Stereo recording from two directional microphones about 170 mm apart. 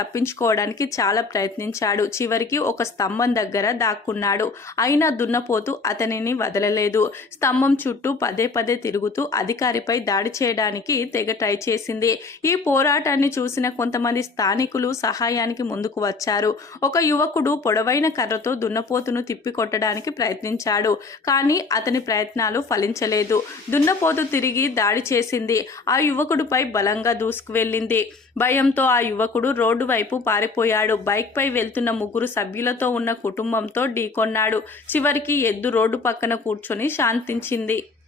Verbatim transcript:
తప్పించుకోవడానికి చాలా ప్రయత్నించాడు. చివరికి ఒక స్తంభం దగ్గర దాక్కున్నాడు. అయినా దున్నపోతు అతనిని వదలలేదు. స్తంభం చుట్టూ పదే పదే తిరుగుతూ అధికారిపై దాడి చేయడానికి తెగ ట్రై చేసింది. ఈ పోరాటాన్ని చూసిన కొంతమంది స్థానికులు సహాయానికి ముందుకు వచ్చారు. ఒక యువకుడు పొడవైన కర్రతో దున్నపోతును తిప్పికొట్టడానికి ప్రయత్నించాడు. కానీ అతని ప్రయత్నాలు ఫలించలేదు. దున్నపోతు తిరిగి దాడి చేసింది. ఆ యువకుడిపై బలంగా దూసుకు వెళ్ళింది. భయంతో ఆ యువకుడు రోడ్డు వైపు పారిపోయాడు. బైక్ పై వెళ్తున్న ముగ్గురు సభ్యులతో ఉన్న కుటుంబంతో ఢీకొన్నాడు. చివరికి ఎద్దు రోడ్డు పక్కన కూర్చొని శాంతించింది.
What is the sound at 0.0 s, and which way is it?
Speech, 20° left (ahead or behind).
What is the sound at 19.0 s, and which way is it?
Speech, 15° left (ahead or behind).